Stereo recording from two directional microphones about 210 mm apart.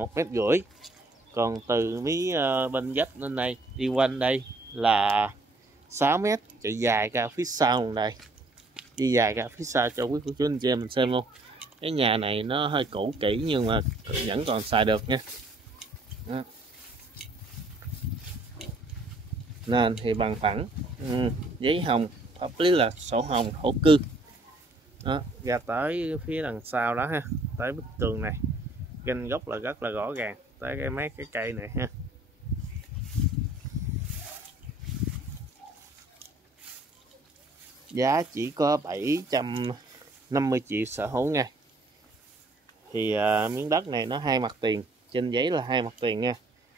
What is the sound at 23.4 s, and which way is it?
Speech, 25° right (ahead or behind).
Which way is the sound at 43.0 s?
10° right (ahead or behind).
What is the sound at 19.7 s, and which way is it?
Speech, 25° right (ahead or behind).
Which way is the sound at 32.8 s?
5° left (ahead or behind).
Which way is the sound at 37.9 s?
15° right (ahead or behind).